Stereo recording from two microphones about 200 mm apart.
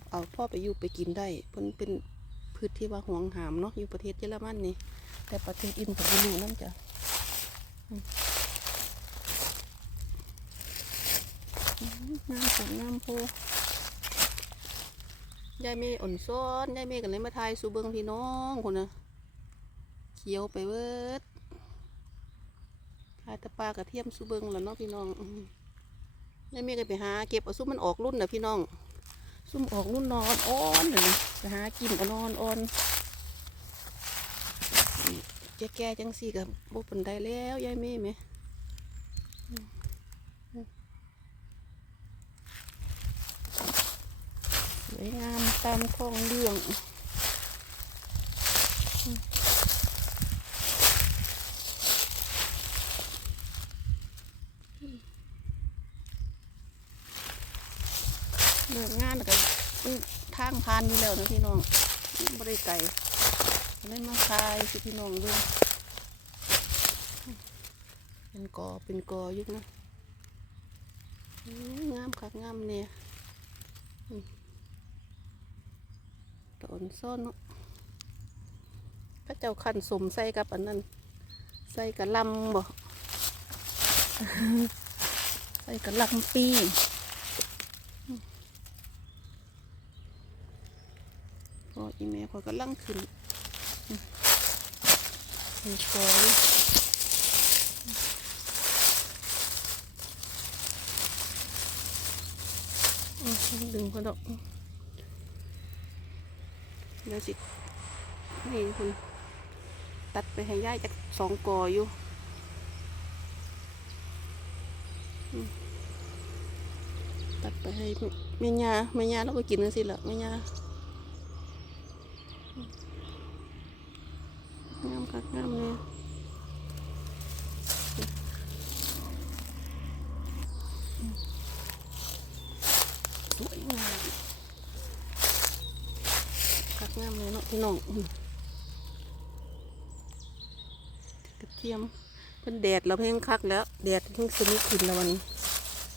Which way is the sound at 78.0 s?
20° left (ahead or behind).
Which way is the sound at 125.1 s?
10° right (ahead or behind).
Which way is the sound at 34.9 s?
5° left (ahead or behind).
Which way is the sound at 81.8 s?
10° right (ahead or behind).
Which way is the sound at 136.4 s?
45° left (ahead or behind).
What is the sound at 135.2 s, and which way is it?
Walk, 15° left (ahead or behind).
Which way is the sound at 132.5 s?
15° left (ahead or behind).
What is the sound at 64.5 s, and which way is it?
Speech, 10° left (ahead or behind).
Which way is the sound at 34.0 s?
5° left (ahead or behind).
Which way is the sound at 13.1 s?
10° left (ahead or behind).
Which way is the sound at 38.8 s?
10° right (ahead or behind).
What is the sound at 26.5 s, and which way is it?
Speech, centre (ahead or behind).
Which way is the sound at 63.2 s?
10° left (ahead or behind).